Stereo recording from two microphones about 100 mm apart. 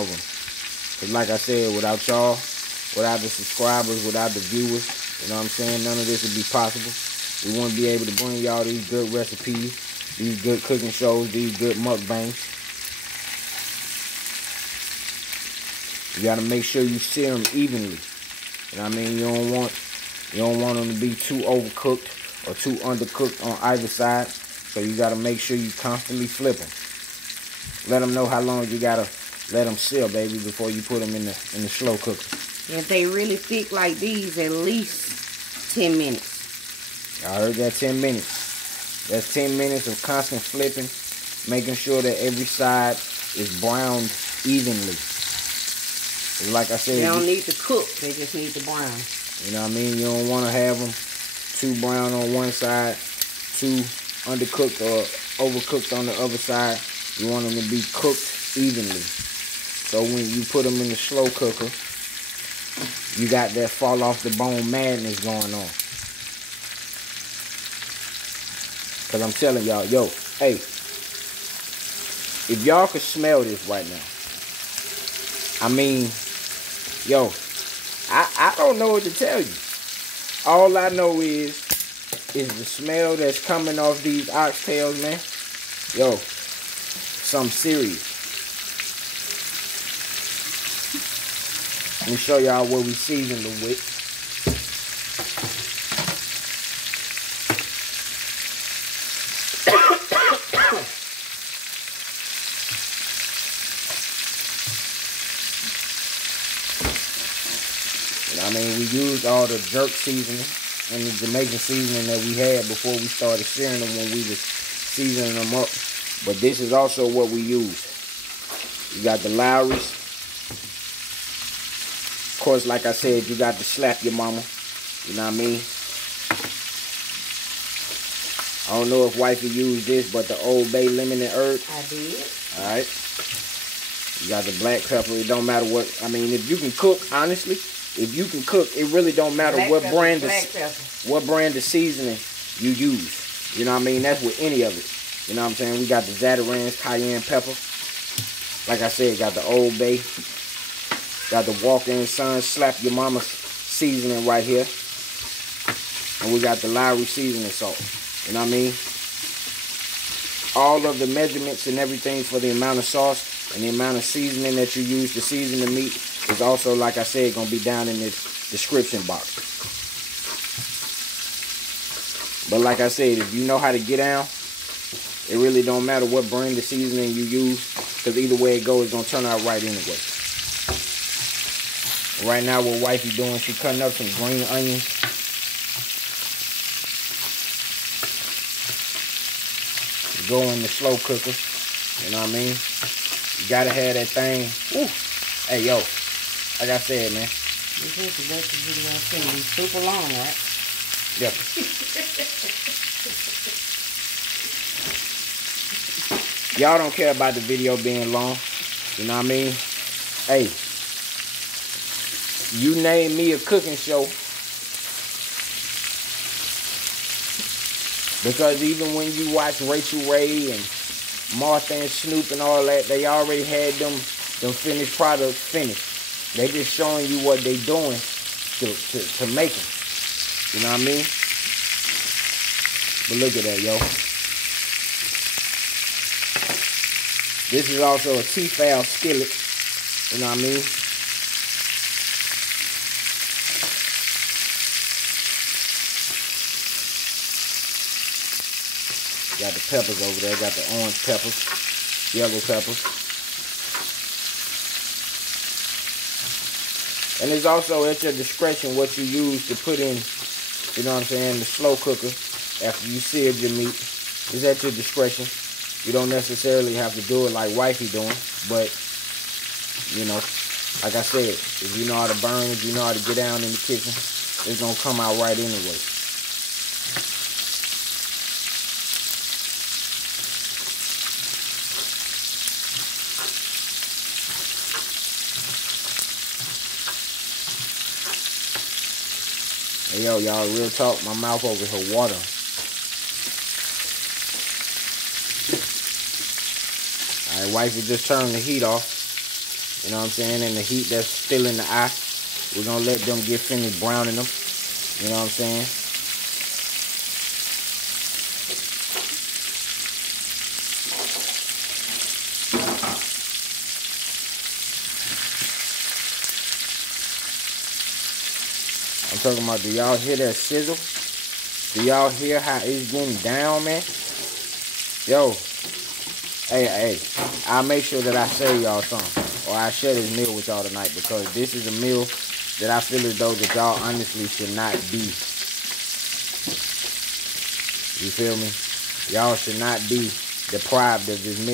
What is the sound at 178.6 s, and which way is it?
Speech, 5° right (ahead or behind).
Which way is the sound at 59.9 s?
15° left (ahead or behind).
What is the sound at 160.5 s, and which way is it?
Speech, 5° left (ahead or behind).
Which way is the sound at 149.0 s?
15° left (ahead or behind).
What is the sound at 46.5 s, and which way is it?
Frying, 5° left (ahead or behind).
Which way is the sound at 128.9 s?
5° left (ahead or behind).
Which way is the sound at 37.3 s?
20° left (ahead or behind).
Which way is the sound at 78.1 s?
10° left (ahead or behind).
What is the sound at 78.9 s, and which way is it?
Speech, 15° left (ahead or behind).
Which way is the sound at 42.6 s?
20° left (ahead or behind).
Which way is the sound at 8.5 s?
10° left (ahead or behind).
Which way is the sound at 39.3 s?
20° left (ahead or behind).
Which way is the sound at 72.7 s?
15° left (ahead or behind).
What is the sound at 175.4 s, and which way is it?
Speech, centre (ahead or behind).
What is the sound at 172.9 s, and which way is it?
Speech, 5° left (ahead or behind).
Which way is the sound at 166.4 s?
5° right (ahead or behind).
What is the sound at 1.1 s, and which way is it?
Frying, 20° left (ahead or behind).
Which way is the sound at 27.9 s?
10° left (ahead or behind).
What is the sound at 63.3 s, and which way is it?
Frying, 15° left (ahead or behind).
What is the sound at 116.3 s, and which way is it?
Speech, 10° right (ahead or behind).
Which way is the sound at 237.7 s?
5° left (ahead or behind).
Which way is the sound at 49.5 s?
10° left (ahead or behind).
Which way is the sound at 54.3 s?
10° left (ahead or behind).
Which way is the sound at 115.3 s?
10° left (ahead or behind).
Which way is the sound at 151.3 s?
10° left (ahead or behind).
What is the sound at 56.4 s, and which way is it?
Frying, 20° left (ahead or behind).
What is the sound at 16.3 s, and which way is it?
Frying, 20° left (ahead or behind).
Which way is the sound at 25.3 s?
15° left (ahead or behind).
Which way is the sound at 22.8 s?
10° left (ahead or behind).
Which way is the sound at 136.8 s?
5° left (ahead or behind).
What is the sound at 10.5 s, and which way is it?
Frying, 20° left (ahead or behind).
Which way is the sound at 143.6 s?
5° left (ahead or behind).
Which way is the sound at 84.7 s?
20° left (ahead or behind).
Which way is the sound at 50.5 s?
25° left (ahead or behind).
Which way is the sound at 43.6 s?
5° left (ahead or behind).